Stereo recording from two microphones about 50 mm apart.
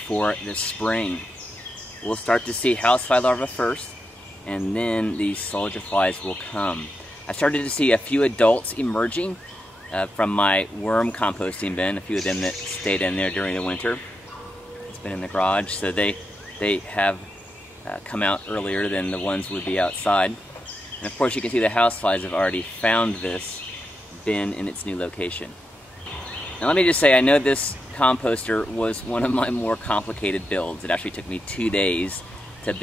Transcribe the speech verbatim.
for this spring. We'll start to see housefly larvae first, and then these soldier flies will come. I started to see a few adults emerging uh, from my worm composting bin, a few of them that stayed in there during the winter. It's been in the garage, so they, they have uh, come out earlier than the ones would be outside. And of course you can see the houseflies have already found this bin in its new location. Now let me just say, I know this composter was one of my more complicated builds. It actually took me two days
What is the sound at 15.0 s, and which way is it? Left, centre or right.
Speech, centre.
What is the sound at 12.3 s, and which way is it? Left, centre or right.
Speech, centre.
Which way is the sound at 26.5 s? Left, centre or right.
Left.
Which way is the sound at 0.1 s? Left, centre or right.
Left.